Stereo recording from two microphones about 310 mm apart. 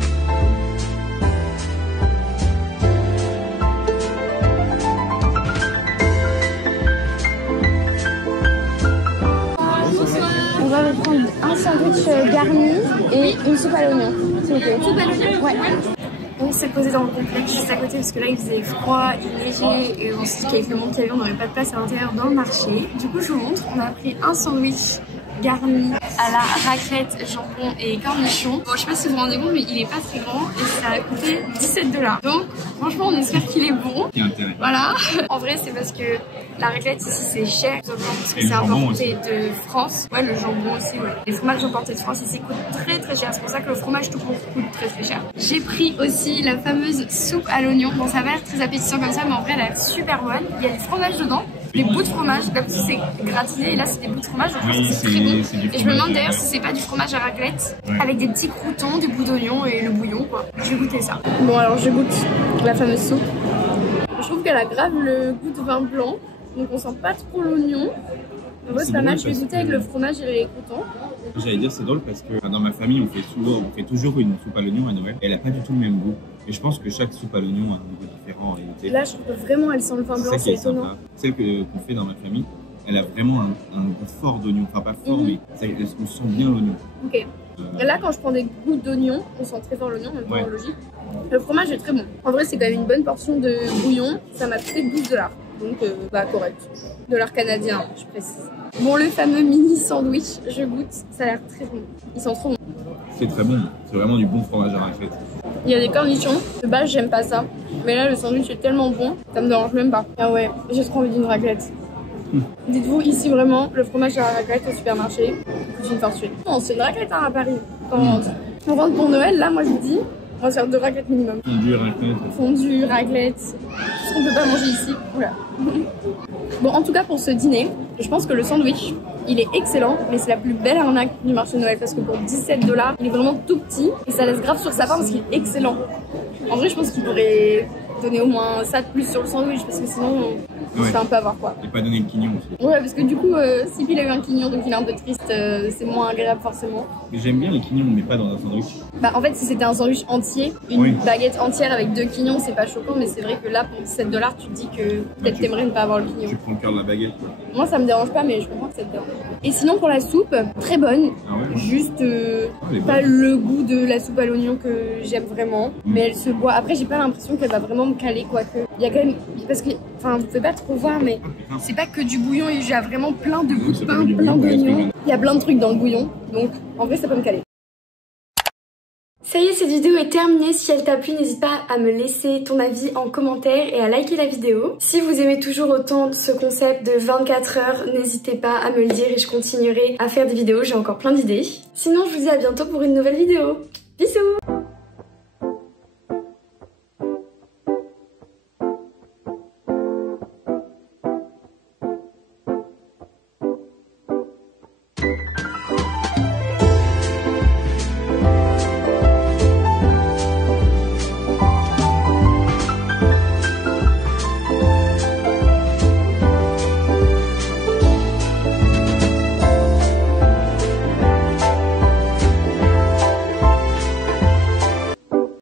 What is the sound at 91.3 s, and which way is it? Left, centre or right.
A woman's voice, centre.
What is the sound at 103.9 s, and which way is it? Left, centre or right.
Speech, right.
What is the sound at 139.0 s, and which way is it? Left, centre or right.
A woman's voice, centre.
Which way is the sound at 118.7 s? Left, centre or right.
Centre.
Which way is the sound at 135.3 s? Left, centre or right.
Centre.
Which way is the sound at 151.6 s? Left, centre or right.
Centre.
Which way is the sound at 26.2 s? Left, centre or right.
Centre.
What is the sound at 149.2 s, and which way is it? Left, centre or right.
A woman's voice, centre.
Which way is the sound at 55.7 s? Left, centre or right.
Centre.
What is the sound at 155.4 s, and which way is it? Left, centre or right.
A woman's voice, centre.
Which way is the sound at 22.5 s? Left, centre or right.
Centre.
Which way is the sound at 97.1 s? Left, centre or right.
Centre.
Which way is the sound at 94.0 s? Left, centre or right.
Centre.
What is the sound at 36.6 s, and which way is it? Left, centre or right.
A woman's voice, centre.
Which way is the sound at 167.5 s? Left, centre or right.
Right.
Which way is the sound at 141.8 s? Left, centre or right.
Right.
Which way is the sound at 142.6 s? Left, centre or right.
Centre.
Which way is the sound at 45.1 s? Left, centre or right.
Centre.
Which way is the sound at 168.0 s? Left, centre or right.
Centre.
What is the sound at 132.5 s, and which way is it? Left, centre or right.
A woman's voice, centre.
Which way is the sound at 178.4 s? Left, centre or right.
Centre.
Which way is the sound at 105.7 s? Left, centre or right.
Centre.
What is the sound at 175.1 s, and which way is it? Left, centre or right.
A woman's voice, centre.